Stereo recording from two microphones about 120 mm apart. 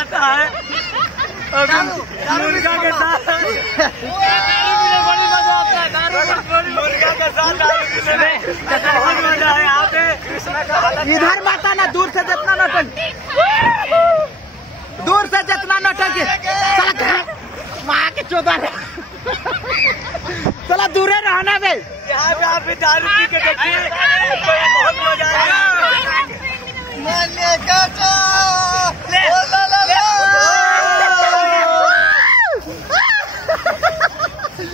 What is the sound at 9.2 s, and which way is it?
Speech, 25° left (ahead or behind).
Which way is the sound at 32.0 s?
40° right (ahead or behind).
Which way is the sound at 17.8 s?
5° right (ahead or behind).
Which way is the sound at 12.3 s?
20° left (ahead or behind).